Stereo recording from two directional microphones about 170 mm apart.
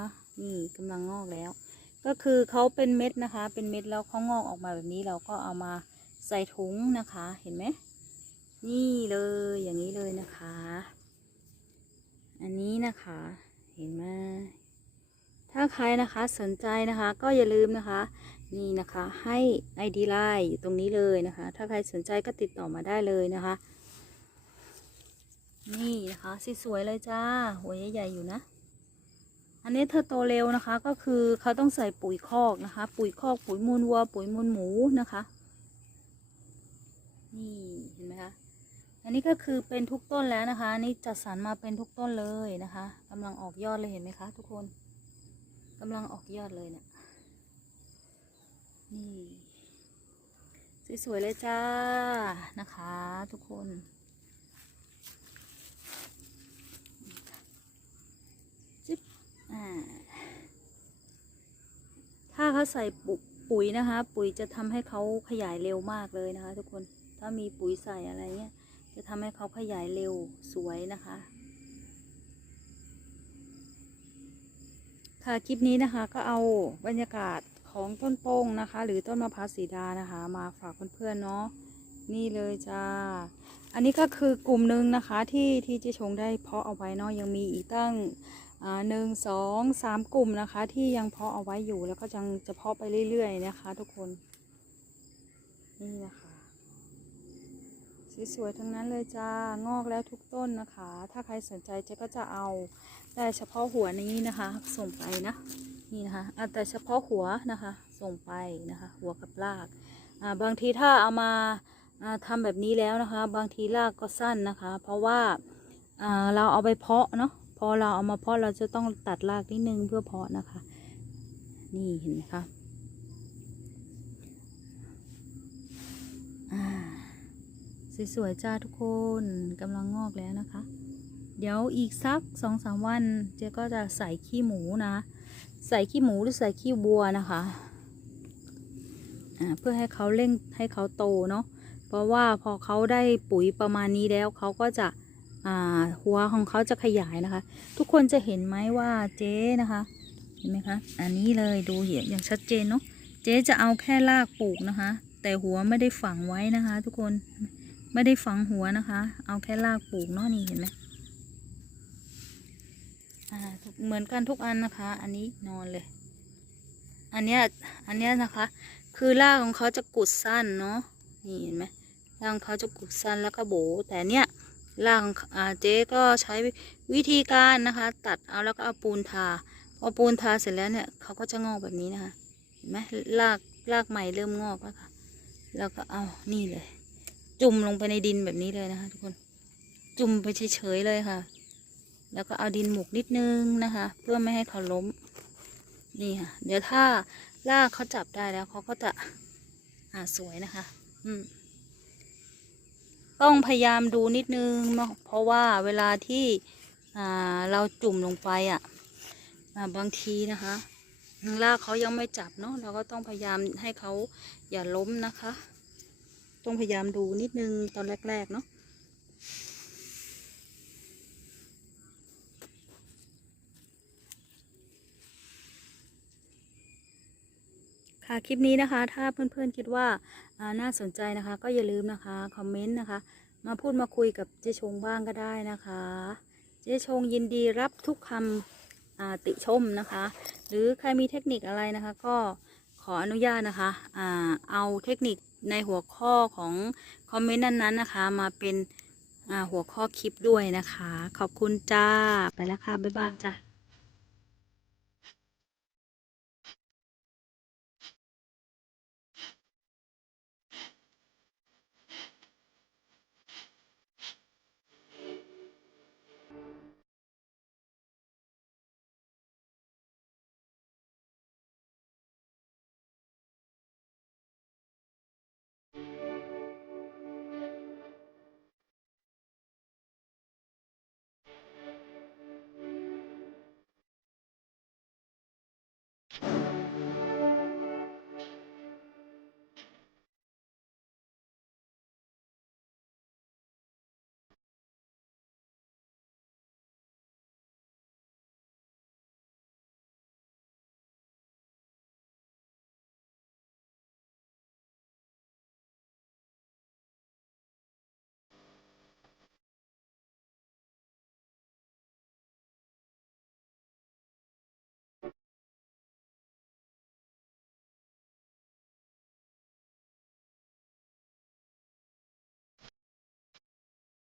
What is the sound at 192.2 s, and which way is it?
Speech, 5° left (ahead or behind).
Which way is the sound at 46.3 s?
10° left (ahead or behind).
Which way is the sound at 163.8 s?
5° right (ahead or behind).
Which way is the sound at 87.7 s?
20° left (ahead or behind).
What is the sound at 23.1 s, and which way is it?
Speech, 5° left (ahead or behind).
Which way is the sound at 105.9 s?
5° left (ahead or behind).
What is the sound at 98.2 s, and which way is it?
Speech, 5° left (ahead or behind).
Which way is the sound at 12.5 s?
10° left (ahead or behind).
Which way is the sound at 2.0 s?
10° right (ahead or behind).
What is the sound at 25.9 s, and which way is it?
Speech, centre (ahead or behind).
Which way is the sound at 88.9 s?
Centre (ahead or behind).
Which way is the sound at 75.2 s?
5° left (ahead or behind).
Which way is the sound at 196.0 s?
5° left (ahead or behind).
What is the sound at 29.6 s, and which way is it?
Speech, centre (ahead or behind).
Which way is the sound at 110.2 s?
20° left (ahead or behind).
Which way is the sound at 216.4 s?
10° right (ahead or behind).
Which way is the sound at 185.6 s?
Centre (ahead or behind).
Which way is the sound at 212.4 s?
10° left (ahead or behind).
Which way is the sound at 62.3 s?
Centre (ahead or behind).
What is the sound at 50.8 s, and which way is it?
Speech, 10° left (ahead or behind).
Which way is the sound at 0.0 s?
15° right (ahead or behind).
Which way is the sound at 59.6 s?
10° left (ahead or behind).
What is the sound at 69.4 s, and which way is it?
Speech, 10° left (ahead or behind).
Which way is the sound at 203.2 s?
Centre (ahead or behind).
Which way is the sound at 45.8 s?
15° left (ahead or behind).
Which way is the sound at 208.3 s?
Centre (ahead or behind).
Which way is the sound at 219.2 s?
50° right (ahead or behind).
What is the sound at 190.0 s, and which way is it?
Speech, 5° left (ahead or behind).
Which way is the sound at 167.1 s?
Centre (ahead or behind).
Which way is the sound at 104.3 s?
5° left (ahead or behind).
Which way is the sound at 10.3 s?
5° left (ahead or behind).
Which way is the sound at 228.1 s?
Centre (ahead or behind).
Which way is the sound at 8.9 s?
5° right (ahead or behind).